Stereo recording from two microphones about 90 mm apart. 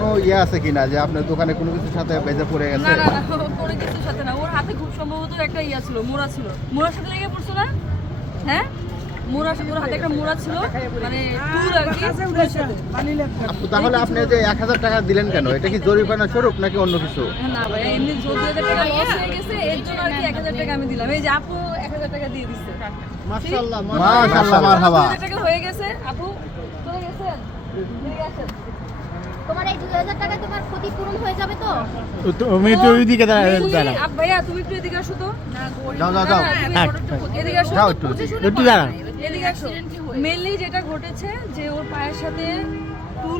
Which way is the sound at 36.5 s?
20° right (ahead or behind).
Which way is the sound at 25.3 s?
25° right (ahead or behind).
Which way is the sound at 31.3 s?
25° right (ahead or behind).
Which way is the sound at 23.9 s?
10° right (ahead or behind).